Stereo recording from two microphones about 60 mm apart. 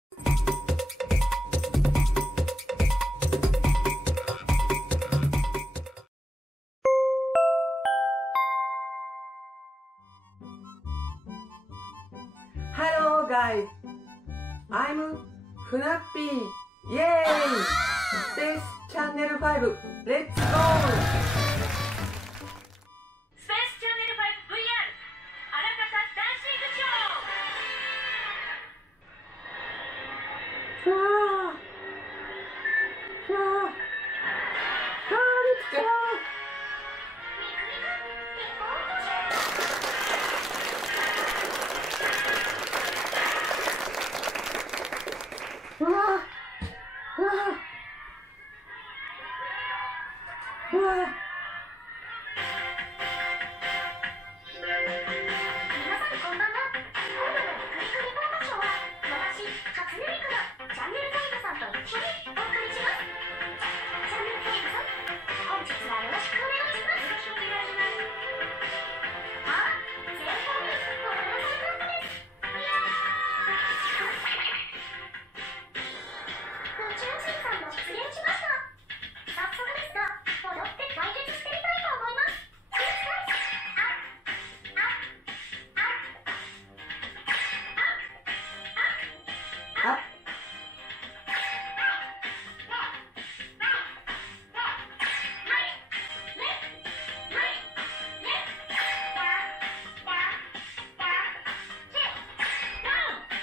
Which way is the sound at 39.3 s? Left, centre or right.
Centre.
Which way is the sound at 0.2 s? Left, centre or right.
Centre.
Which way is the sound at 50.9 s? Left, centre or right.
Centre.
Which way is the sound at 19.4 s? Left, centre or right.
Left.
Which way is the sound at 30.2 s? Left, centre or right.
Centre.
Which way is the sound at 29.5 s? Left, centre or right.
Centre.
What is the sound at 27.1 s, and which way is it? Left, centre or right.
Music, left.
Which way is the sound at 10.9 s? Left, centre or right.
Left.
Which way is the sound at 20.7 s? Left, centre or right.
Centre.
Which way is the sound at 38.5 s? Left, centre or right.
Right.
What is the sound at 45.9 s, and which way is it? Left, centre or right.
Child singing, centre.